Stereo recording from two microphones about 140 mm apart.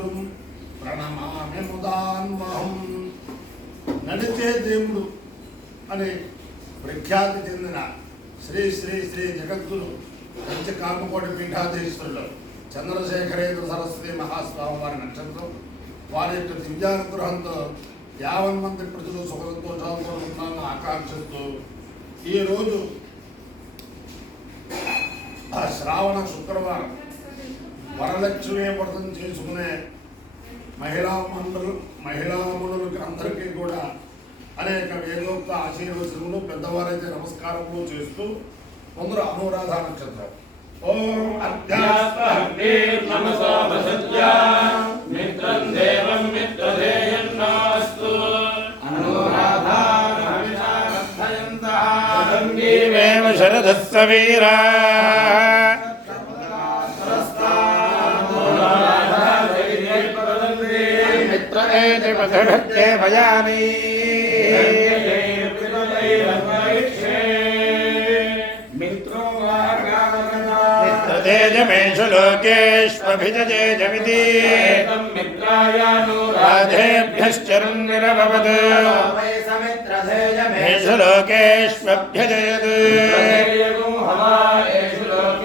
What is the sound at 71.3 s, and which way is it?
Mantra, centre (ahead or behind).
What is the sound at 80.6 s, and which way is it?
Mantra, centre (ahead or behind).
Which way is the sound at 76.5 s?
Centre (ahead or behind).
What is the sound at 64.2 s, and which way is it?
Chant, 25° right (ahead or behind).